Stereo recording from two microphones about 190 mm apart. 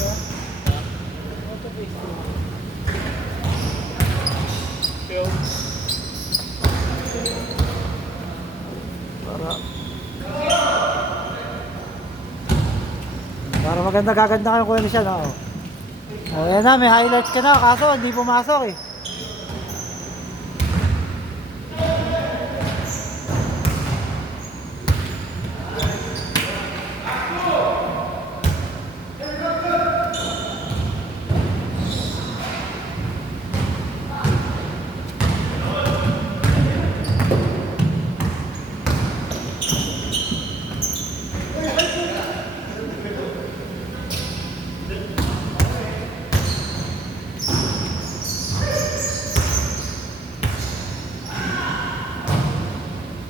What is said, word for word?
Para Para maganda gaganda kayo kuya siya, no? Oh, yan na, may highlights ka na, kaso hindi pumasok eh.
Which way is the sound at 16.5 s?
20° left (ahead or behind).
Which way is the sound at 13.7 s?
15° left (ahead or behind).